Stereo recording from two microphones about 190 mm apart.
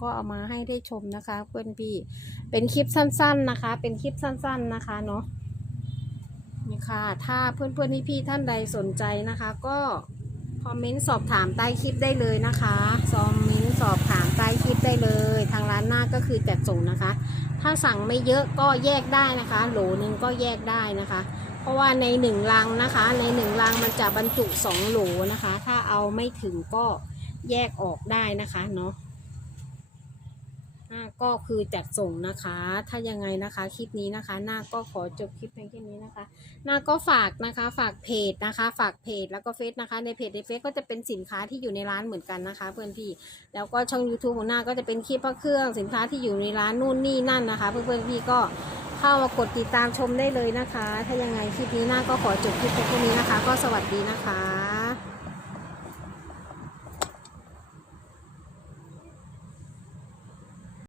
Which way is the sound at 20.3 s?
25° left (ahead or behind).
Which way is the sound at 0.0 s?
15° left (ahead or behind).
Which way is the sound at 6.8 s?
20° left (ahead or behind).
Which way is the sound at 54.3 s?
20° left (ahead or behind).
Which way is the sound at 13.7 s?
10° left (ahead or behind).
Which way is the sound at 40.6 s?
20° left (ahead or behind).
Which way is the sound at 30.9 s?
35° left (ahead or behind).